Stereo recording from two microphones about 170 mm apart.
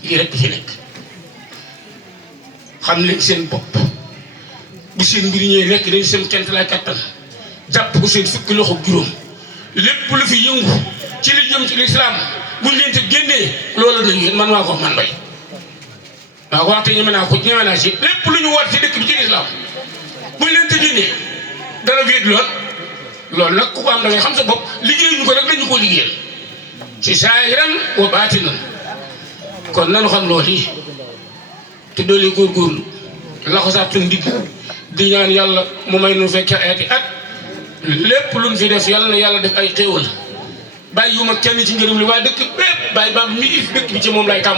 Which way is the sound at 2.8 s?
20° left (ahead or behind).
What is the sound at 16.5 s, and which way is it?
A man's voice, 15° left (ahead or behind).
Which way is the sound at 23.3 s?
15° left (ahead or behind).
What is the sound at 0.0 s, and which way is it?
A man's voice, 20° left (ahead or behind).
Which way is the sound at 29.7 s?
15° left (ahead or behind).